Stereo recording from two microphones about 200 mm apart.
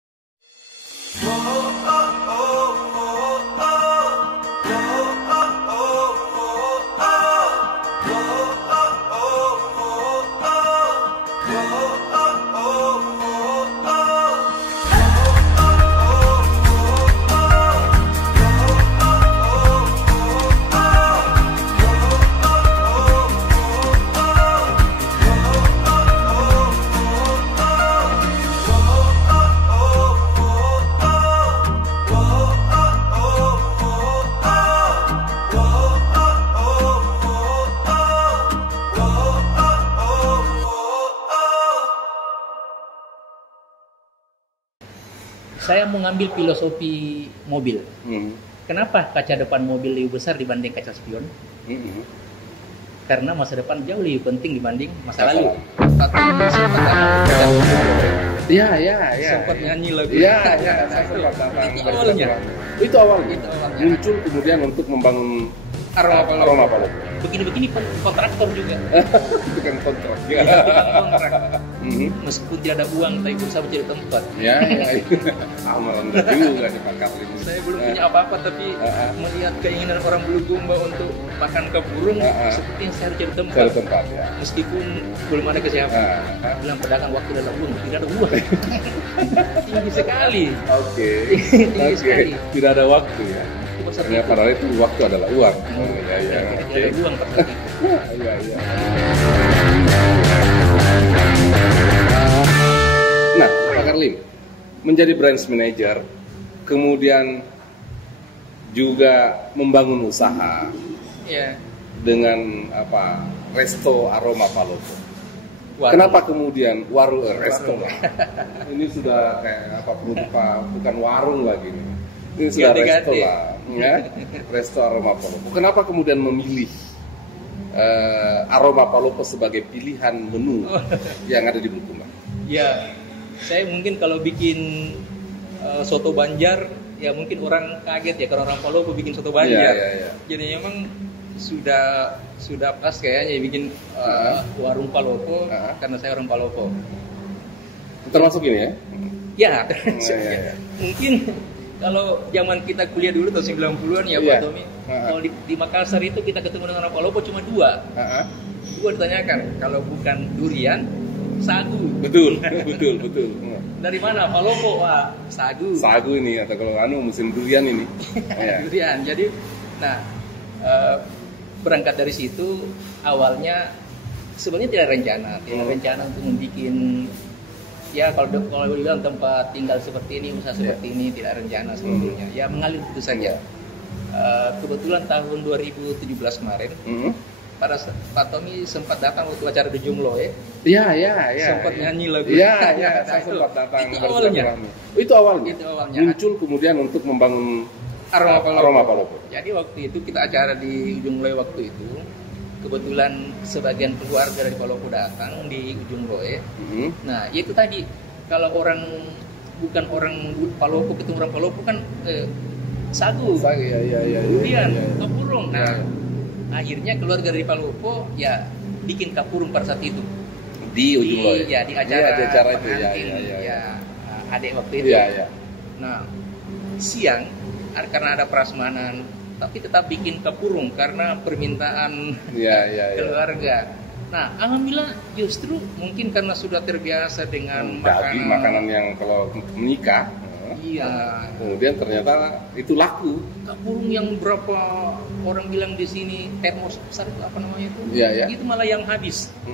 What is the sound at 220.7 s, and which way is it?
Speech, 45° left (ahead or behind).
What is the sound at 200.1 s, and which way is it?
Speech, 50° right (ahead or behind).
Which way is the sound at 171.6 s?
45° right (ahead or behind).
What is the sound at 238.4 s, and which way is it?
Speech, 45° left (ahead or behind).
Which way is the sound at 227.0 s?
45° right (ahead or behind).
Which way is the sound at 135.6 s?
45° right (ahead or behind).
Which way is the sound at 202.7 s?
45° right (ahead or behind).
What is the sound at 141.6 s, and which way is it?
A man's voice, 45° right (ahead or behind).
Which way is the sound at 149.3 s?
45° right (ahead or behind).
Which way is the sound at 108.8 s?
45° left (ahead or behind).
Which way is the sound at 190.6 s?
45° left (ahead or behind).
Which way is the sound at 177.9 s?
45° right (ahead or behind).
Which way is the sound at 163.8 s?
50° right (ahead or behind).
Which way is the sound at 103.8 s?
45° left (ahead or behind).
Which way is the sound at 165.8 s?
45° left (ahead or behind).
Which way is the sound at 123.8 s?
45° left (ahead or behind).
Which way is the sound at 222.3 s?
45° left (ahead or behind).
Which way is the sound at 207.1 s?
45° right (ahead or behind).